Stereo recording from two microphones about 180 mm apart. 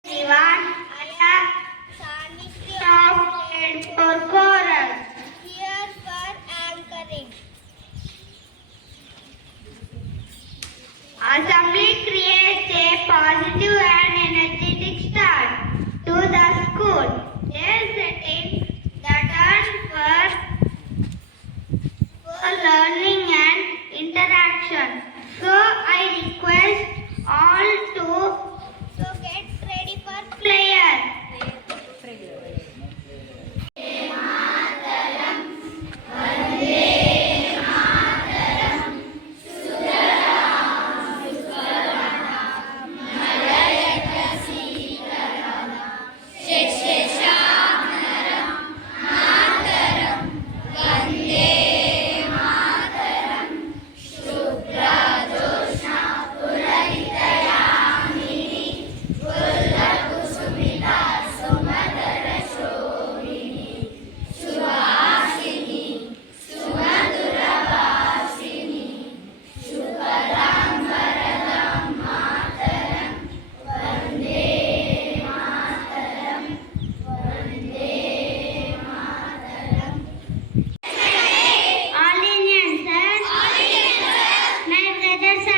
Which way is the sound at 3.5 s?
80° left.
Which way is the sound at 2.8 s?
80° left.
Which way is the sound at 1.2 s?
75° left (ahead or behind).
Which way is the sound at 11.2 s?
80° left.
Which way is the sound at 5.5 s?
10° left (ahead or behind).